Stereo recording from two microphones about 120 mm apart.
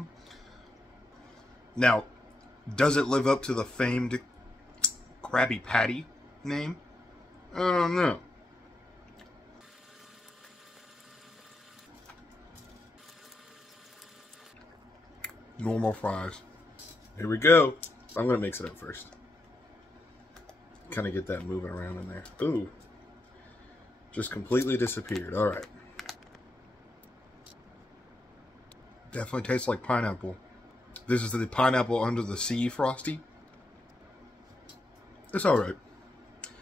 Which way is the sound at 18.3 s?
15° left (ahead or behind).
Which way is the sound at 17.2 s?
20° left (ahead or behind).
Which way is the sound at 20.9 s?
20° left (ahead or behind).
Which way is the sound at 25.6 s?
Centre (ahead or behind).